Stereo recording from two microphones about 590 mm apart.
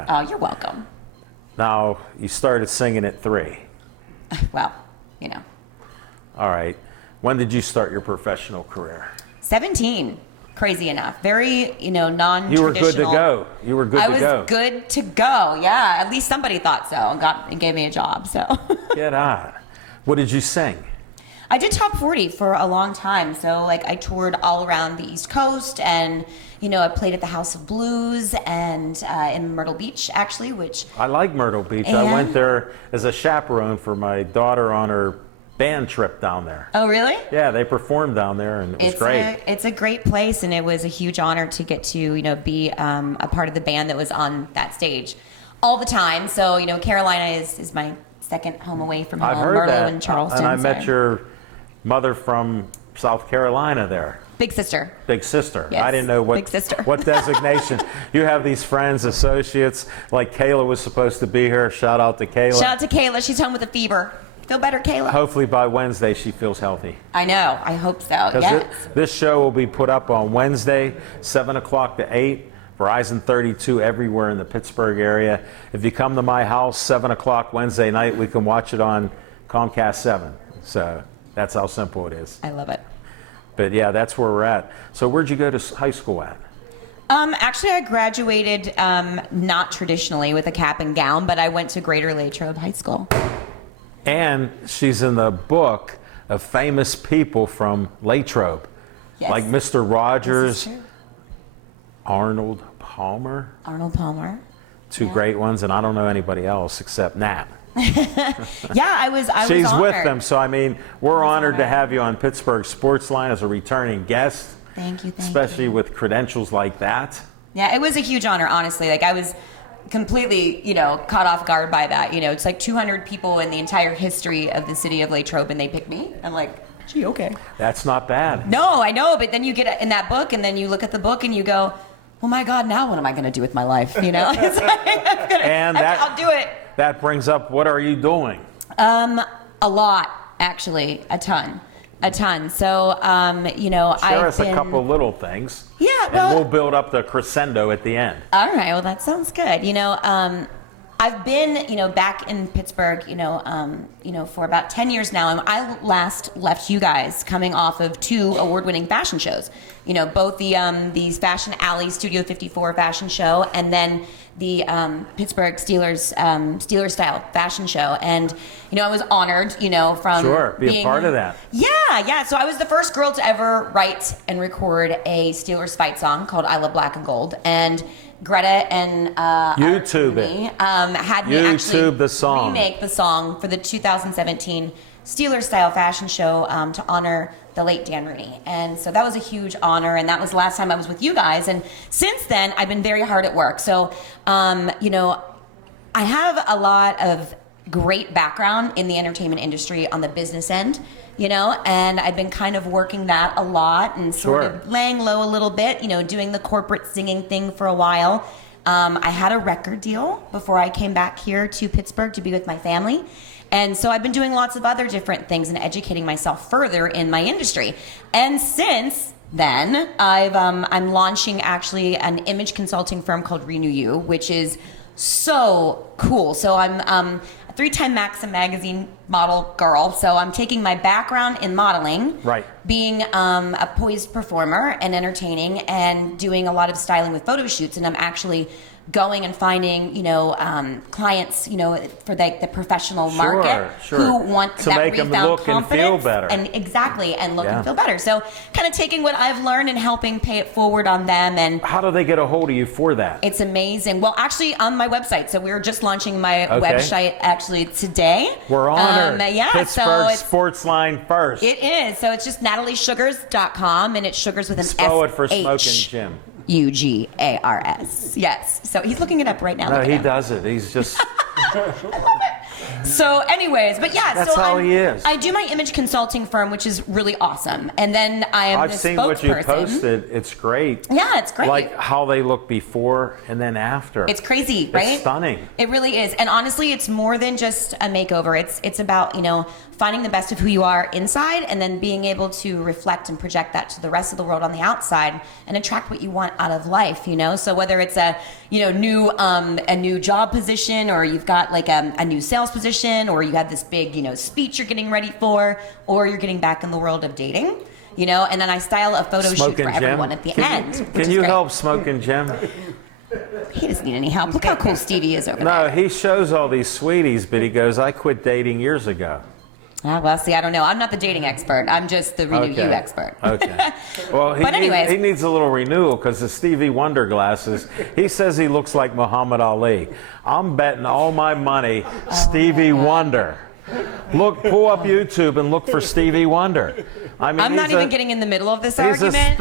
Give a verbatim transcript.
Oh, you're welcome. Now, you started singing at three. Well, you know. All right. When did you start your professional career? seventeen. Crazy enough. Very, you know, non-traditional. You were good to go. You were good I to go. I was good to go. Yeah. At least somebody thought so and got and gave me a job. So. Get on. What did you sing? I did top forty for a long time. So like I toured all around the East Coast, and you know I played at the House of Blues and uh, in Myrtle Beach actually, which I like Myrtle Beach. And... I went there as a chaperone for my daughter on her band trip down there. Oh really? Yeah, they performed down there and it was it's great. A, it's a great place, and it was a huge honor to get to you know be um, a part of the band that was on that stage all the time. So you know Carolina is, is my second home away from home. I've heard Myrtle that. And Charleston. And I met so. your mother from South Carolina there. Big sister. Big sister. Yes. I didn't know what, Big sister. what designation. You have these friends, associates, like Kayla was supposed to be here. Shout out to Kayla. Shout out to Kayla. She's home with a fever. Feel better, Kayla? Hopefully by Wednesday she feels healthy. I know. I hope so. Yes. It, this show will be put up on Wednesday, seven o'clock to eight. Verizon thirty-two everywhere in the Pittsburgh area. If you come to my house, seven o'clock Wednesday night, we can watch it on Comcast seven. So that's how simple it is. I love it. But yeah, that's where we're at. So where'd you go to high school at? Um, actually, I graduated um, not traditionally with a cap and gown, but I went to Greater Latrobe High School. And she's in the book of famous people from Latrobe, yes. like Mister Rogers, Arnold Palmer. Arnold Palmer. Two yeah. great ones, and I don't know anybody else except Nat. yeah, I was. I She's was honored. with them, so I mean, we're I honored, honored to have you on Pittsburgh Sportsline as a returning guest. Thank you, thank especially you. with credentials like that. Yeah, it was a huge honor, honestly. Like I was completely, you know, caught off guard by that. You know, it's like two hundred people in the entire history of the city of Latrobe, and they picked me. I'm like, gee, okay. That's not bad. No, I know, but then you get in that book, and then you look at the book, and you go, oh my God, now what am I going to do with my life? You know, it's like, I'm gonna, and that, I'll do it. That brings up, what are you doing? Um, a lot, actually, a ton, a ton. So, um, you know, I've Share us been... a couple little things. Yeah, well, and we'll build up the crescendo at the end. All right, well, that sounds good. You know, um, I've been, you know, back in Pittsburgh, you know, um, you know, for about ten years now, and I last left you guys coming off of two award-winning fashion shows. You know, both the um, the Fashion Alley Studio fifty-four fashion show, and then the um, Pittsburgh Steelers um, Steelers style fashion show. And you know, I was honored, you know, from sure be being, a part of that. Yeah, yeah. So I was the first girl to ever write and record a Steelers fight song called "I Love Black and Gold," and Greta and uh, YouTube it. Um, had me YouTube actually the song. remake the song for the two thousand seventeen Steelers-style fashion show um, to honor the late Dan Rooney. And so that was a huge honor, and that was the last time I was with you guys. And since then, I've been very hard at work. So, um, you know, I have a lot of great background in the entertainment industry on the business end, you know, and I've been kind of working that a lot and sort sure. of laying low a little bit, you know, doing the corporate singing thing for a while. Um, I had a record deal before I came back here to Pittsburgh to be with my family. And so I've been doing lots of other different things and educating myself further in my industry. And since then, I've um, I'm launching actually an image consulting firm called Renew You, which is so cool. So I'm um, a three-time Maxim magazine model girl. So I'm taking my background in modeling, right. being um, a poised performer and entertaining, and doing a lot of styling with photo shoots. And I'm actually going and finding, you know, um, clients, you know, for the, the professional sure, market sure. who want to that make them look confidence and feel better. And exactly, and look yeah. and feel better. So kind of taking what I've learned and helping pay it forward on them. And how do they get a hold of you for that? It's amazing. Well, actually on my website. So we were just launching my okay. website actually today. We're honored. Um, yeah, Pittsburgh so it's, Sportsline first. It is. So it's just natalie sugars dot com, and it's Sugars with an S. Spell it for Smoking Jim. U G A R S. Yes. So he's looking it up right now. No, he him. does it. He's just... I love it. So anyways, but yeah. That's so how I'm, he is. I do my image consulting firm, which is really awesome. And then I am I've the seen what you posted. It's great. Yeah, it's great. Like how they look before and then after. It's crazy, right? It's stunning. It really is. And honestly, it's more than just a makeover. It's it's about, you know, finding the best of who you are inside and then being able to reflect and project that to the rest of the world on the outside and attract what you want out of life, you know? So whether it's a, you know, new um, a new job position, or you've got like a, a new sales position, or you have this big, you know, speech you're getting ready for, or you're getting back in the world of dating, you know, and then I style a photo Smoking shoot for Jim. everyone at the can end. You, can you great. help Smoking Jim? He doesn't need any help. Look how cool Stevie is over no, there. No, he shows all these sweeties, but he goes, I quit dating years ago. Ah, well, see, I don't know. I'm not the dating expert. I'm just the Renew okay. You expert. Okay. Well, he, but anyways. Need, he needs a little renewal because the Stevie Wonder glasses, he says he looks like Muhammad Ali. I'm betting all my money oh Stevie my Wonder. Look, pull up YouTube and look for Stevie Wonder. I mean, I'm not even a, getting in the middle of this argument.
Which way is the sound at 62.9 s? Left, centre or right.
Left.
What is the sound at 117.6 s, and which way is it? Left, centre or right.
Speech, left.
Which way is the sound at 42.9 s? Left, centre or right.
Left.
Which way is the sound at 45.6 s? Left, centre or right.
Left.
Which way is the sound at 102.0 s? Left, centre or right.
Right.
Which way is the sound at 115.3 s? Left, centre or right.
Centre.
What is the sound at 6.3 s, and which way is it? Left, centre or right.
Speech, centre.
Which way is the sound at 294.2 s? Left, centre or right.
Left.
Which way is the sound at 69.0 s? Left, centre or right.
Right.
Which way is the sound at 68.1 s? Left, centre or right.
Left.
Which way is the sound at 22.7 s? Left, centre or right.
Left.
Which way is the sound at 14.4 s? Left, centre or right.
Left.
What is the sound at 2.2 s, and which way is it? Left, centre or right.
Speech, right.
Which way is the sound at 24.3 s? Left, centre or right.
Left.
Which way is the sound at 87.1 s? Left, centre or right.
Left.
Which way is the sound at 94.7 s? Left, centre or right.
Right.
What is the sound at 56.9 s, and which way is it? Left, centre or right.
A man's voice, right.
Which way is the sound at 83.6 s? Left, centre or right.
Right.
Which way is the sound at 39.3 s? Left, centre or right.
Left.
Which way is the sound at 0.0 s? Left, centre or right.
Left.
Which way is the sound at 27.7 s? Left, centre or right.
Left.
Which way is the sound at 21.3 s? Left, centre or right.
Left.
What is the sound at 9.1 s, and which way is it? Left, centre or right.
A woman's voice, left.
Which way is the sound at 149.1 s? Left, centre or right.
Left.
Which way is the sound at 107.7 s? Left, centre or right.
Left.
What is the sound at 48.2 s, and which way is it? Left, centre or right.
A woman's voice, left.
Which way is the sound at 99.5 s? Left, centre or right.
Right.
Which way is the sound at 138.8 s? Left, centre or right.
Left.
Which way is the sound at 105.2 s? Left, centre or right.
Right.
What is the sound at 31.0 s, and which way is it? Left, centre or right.
Speech, right.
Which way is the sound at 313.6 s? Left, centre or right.
Left.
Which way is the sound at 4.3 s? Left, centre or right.
Left.